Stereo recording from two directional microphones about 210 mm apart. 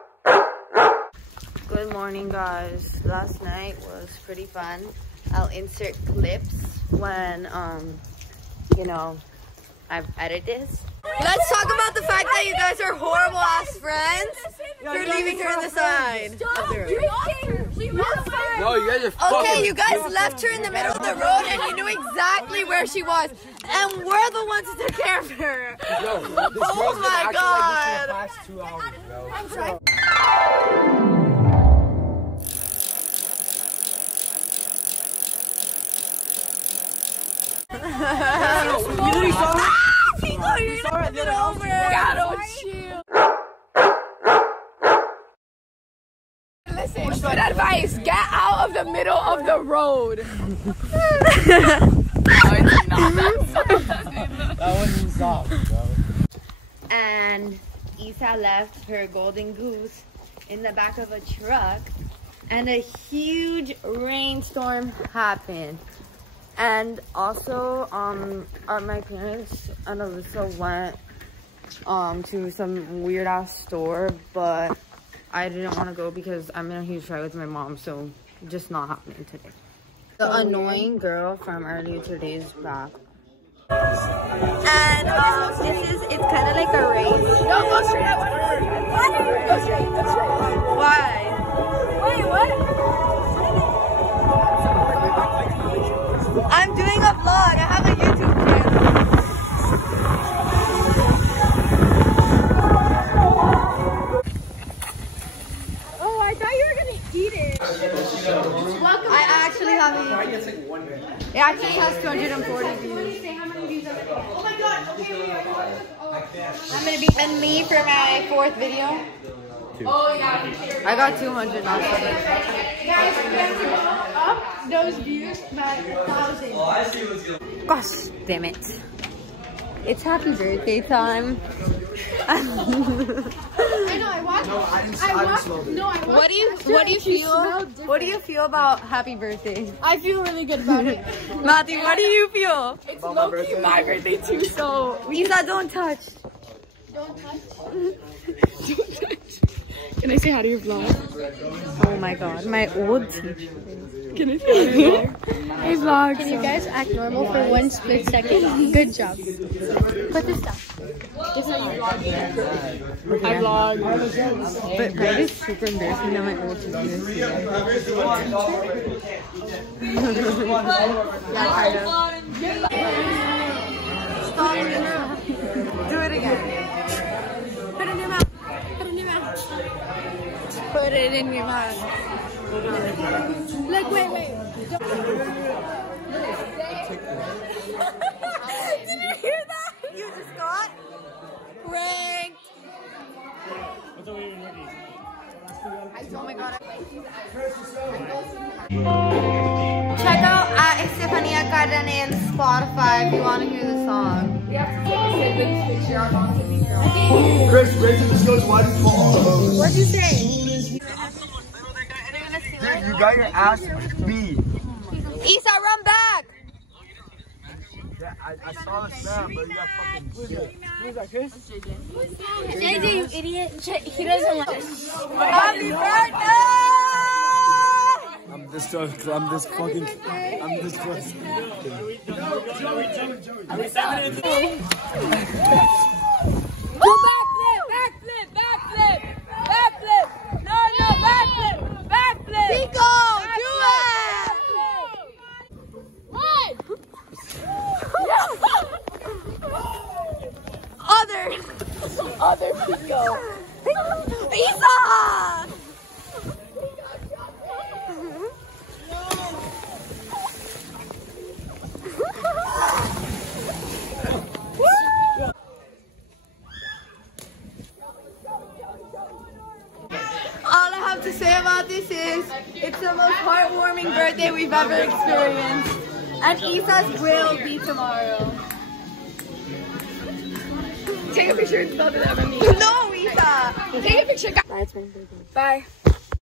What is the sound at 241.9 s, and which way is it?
Vehicle, 10° right (ahead or behind).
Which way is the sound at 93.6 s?
10° left (ahead or behind).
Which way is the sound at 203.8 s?
Centre (ahead or behind).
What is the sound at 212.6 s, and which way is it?
Speech, 15° right (ahead or behind).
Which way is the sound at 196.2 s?
10° left (ahead or behind).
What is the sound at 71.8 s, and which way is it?
Speech, 15° right (ahead or behind).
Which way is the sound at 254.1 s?
25° left (ahead or behind).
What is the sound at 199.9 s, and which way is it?
Speech, 5° left (ahead or behind).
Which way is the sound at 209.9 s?
45° right (ahead or behind).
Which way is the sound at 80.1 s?
20° left (ahead or behind).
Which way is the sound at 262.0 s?
Centre (ahead or behind).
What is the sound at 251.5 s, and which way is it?
Boat, centre (ahead or behind).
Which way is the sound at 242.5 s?
15° left (ahead or behind).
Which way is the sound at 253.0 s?
10° left (ahead or behind).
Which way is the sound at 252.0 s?
30° left (ahead or behind).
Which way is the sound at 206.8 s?
20° left (ahead or behind).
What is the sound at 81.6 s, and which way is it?
Speech, 5° right (ahead or behind).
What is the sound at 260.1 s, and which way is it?
Fowl, 15° right (ahead or behind).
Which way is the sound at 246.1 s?
20° right (ahead or behind).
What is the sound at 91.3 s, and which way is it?
Music, 10° left (ahead or behind).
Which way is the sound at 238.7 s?
25° right (ahead or behind).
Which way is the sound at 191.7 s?
25° left (ahead or behind).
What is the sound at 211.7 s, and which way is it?
Vehicle, 5° right (ahead or behind).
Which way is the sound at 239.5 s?
15° right (ahead or behind).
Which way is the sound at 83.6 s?
10° left (ahead or behind).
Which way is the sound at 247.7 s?
5° right (ahead or behind).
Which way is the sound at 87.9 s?
10° left (ahead or behind).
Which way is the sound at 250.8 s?
15° left (ahead or behind).